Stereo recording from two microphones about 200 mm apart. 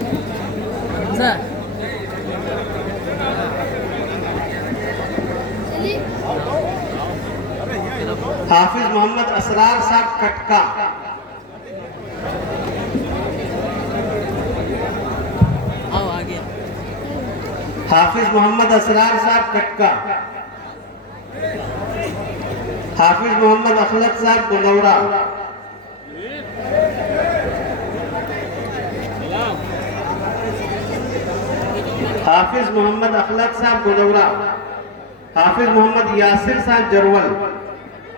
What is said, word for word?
हाफिज मोहम्मद असरार साहब कटका। आओ आगे। हाफिज मोहम्मद असरार साहब कटका। हाफिज मोहम्मद अखलक साहब गुलौरा। हाफिज मोहम्मद अखलक साहब गुलौरा। हाफिज मोहम्मद यासिर साहब जरवल।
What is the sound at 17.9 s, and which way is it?
A man's voice, 55° left (ahead or behind).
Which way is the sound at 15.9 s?
25° left (ahead or behind).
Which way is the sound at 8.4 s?
55° left (ahead or behind).